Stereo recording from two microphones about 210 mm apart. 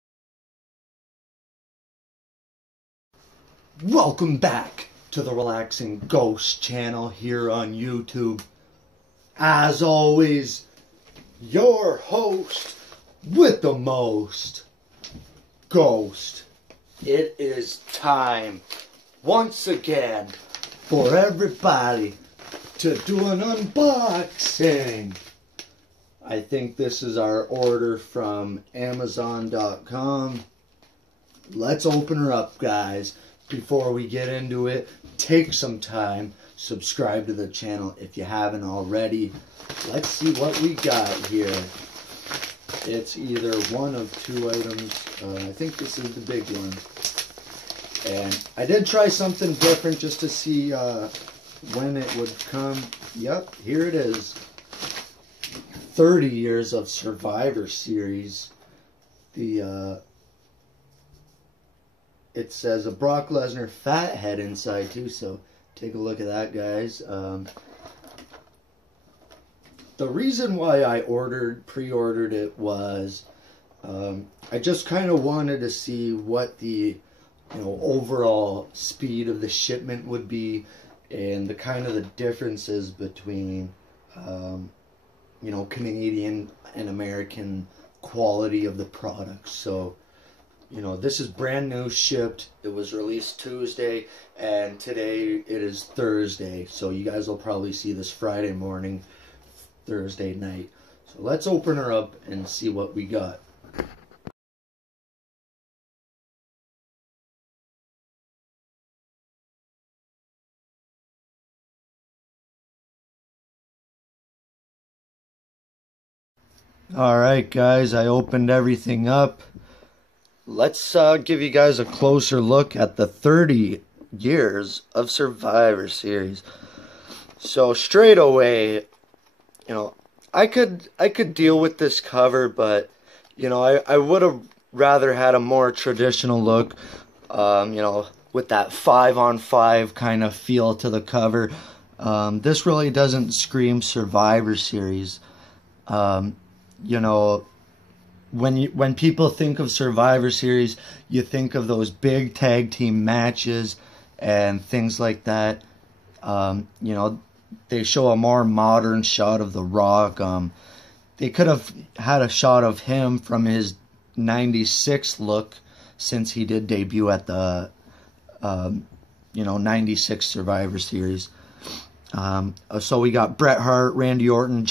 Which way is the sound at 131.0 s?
5° right (ahead or behind).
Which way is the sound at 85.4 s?
10° right (ahead or behind).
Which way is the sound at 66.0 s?
30° right (ahead or behind).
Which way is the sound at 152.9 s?
5° right (ahead or behind).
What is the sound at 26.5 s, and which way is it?
Speech, 10° right (ahead or behind).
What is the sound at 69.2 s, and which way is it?
Speech, 15° right (ahead or behind).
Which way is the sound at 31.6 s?
15° right (ahead or behind).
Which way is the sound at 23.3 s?
15° right (ahead or behind).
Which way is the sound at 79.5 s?
10° right (ahead or behind).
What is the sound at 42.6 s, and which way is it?
Speech, 10° right (ahead or behind).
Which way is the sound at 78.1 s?
10° right (ahead or behind).